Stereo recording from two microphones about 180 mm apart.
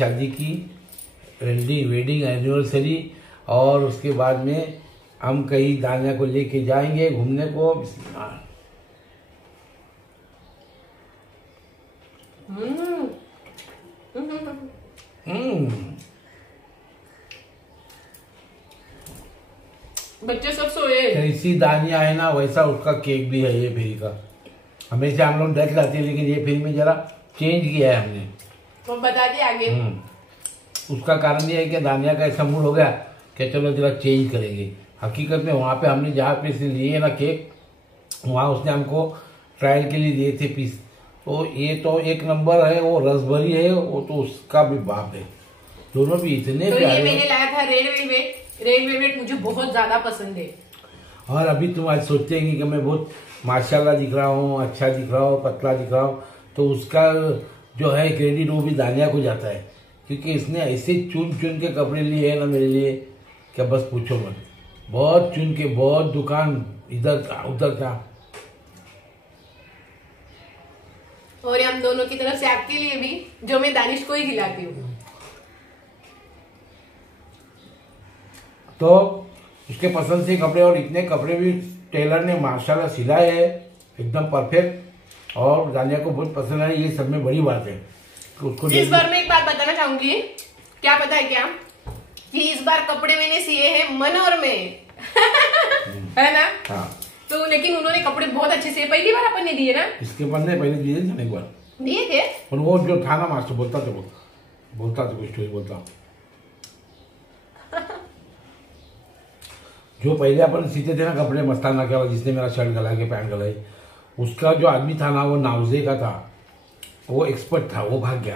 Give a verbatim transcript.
शादी की wedding wedding anniversary और उसके बाद में हम कहीं दानिया को लेके जाएंगे घूमने को। बच्चे सब सोए। जैसी दानिया है ना वैसा उसका केक भी है ये फिर का। हमेशा हम लोग देख लाते हैं लेकिन ये फिर में जरा चेंज किया है हमने तो बता दिया आगे। उसका कारण ये है कि दानिया का ऐसा मूड हो गया कि चलो जरा चेंज करेंगे। हकीकत में वहाँ पे हमने जहाँ पे से लिए ना केक वहाँ उसने हमको ट्रायल के लिए दिए थे पीस। तो ये तो एक नंबर है, वो रसभरी है, वो तो उसका भी बाप है। दोनों भी इतने तो प्यारे। ये मैंने लाया था रेड वेलवेट। रेड वेलवेट मुझे बहुत ज्यादा पसंद है। और अभी तुम आज सोचते हैं कि मैं बहुत माशाल्लाह दिख रहा हूँ, अच्छा दिख रहा हूँ, पतला दिख रहा हूँ, तो उसका जो है क्रेडिट वो भी दानिया को जाता है क्योंकि इसने ऐसे चुन चुन के कपड़े लिए हैं ना मेरे लिए क्या बस पूछो मत। बहुत चुन के, बहुत दुकान इधर का उधर का। और हम दोनों की तरफ से आपके लिए भी जो मैं दानिश को ही खिलाती हूँ। तो उसके पसंद से कपड़े और इतने कपड़े भी टेलर ने माशाल्लाह सिलाए हैं एकदम परफेक्ट और दानिया को बहुत पसंद आए। ये सब में बड़ी बात है। उसको इस बार मैं एक बात बताना चाहूंगी, क्या पता है क्या कि इस बार कपड़े मैंने सिए हैं मनोर में है ना। हाँ। तो लेकिन उन्होंने कपड़े बहुत अच्छे से पहली बार अपन ने दिए ना। इसके बंदे पहले दिए थे एक बार दिए थे और वो जो था ना मास्टर बोलता था वो बोलता था कुछ स्टोरी बोलता जो पहले अपन सीते थे ना कपड़े मस्ताना के वाला जिसने मेरा शर्ट गला के पैंट गलाई उसका जो आदमी था ना वो नावजे का था, वो एक्सपर्ट था, वो भाग गया।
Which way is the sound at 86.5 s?
15° right (ahead or behind).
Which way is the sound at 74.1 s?
20° left (ahead or behind).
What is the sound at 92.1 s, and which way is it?
A woman's voice, 15° left (ahead or behind).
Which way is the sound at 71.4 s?
20° left (ahead or behind).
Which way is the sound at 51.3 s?
10° right (ahead or behind).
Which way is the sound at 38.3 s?
10° right (ahead or behind).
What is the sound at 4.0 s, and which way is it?
A man's voice, 5° right (ahead or behind).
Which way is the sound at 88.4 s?
15° right (ahead or behind).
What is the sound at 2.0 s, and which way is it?
Speech, 5° right (ahead or behind).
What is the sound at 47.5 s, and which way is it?
Speech, 15° left (ahead or behind).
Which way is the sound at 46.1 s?
10° right (ahead or behind).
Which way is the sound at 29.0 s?
20° left (ahead or behind).